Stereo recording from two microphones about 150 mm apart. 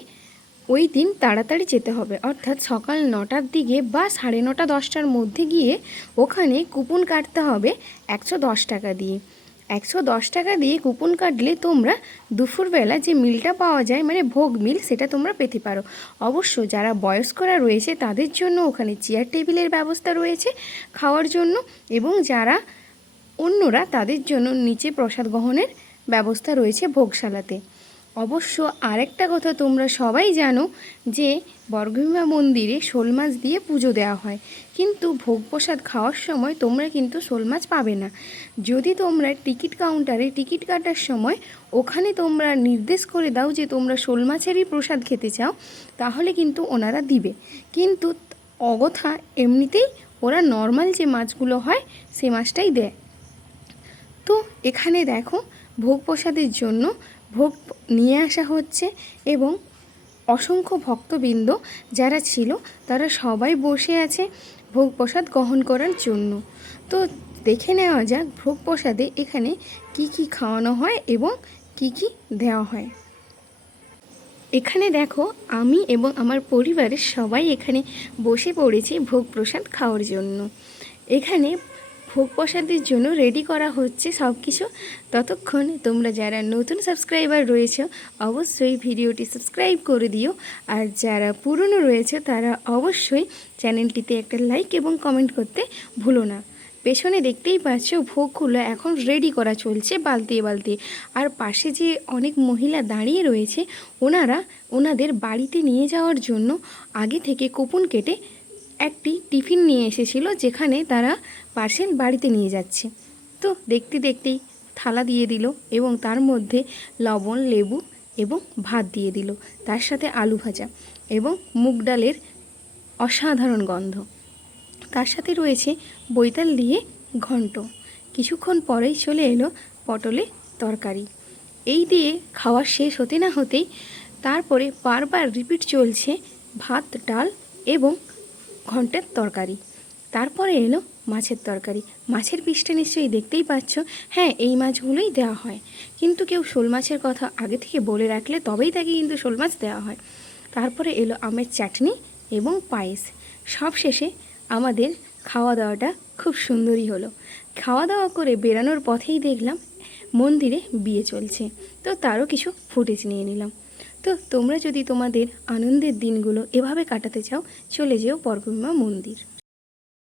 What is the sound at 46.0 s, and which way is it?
A woman's voice, 15° left (ahead or behind).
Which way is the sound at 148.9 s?
15° left (ahead or behind).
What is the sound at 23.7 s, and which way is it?
Speech, 15° left (ahead or behind).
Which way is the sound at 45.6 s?
Centre (ahead or behind).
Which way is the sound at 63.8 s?
15° left (ahead or behind).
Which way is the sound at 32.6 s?
10° left (ahead or behind).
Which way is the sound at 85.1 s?
10° left (ahead or behind).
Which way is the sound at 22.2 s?
15° left (ahead or behind).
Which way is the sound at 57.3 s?
15° left (ahead or behind).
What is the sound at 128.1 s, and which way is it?
Speech, 15° left (ahead or behind).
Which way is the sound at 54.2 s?
15° left (ahead or behind).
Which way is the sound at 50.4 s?
Centre (ahead or behind).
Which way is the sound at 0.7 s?
15° left (ahead or behind).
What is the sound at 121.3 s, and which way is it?
A woman's voice, 5° left (ahead or behind).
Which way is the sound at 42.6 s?
15° left (ahead or behind).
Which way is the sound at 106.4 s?
5° left (ahead or behind).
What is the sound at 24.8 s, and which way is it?
Speech, 10° left (ahead or behind).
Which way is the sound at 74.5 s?
15° left (ahead or behind).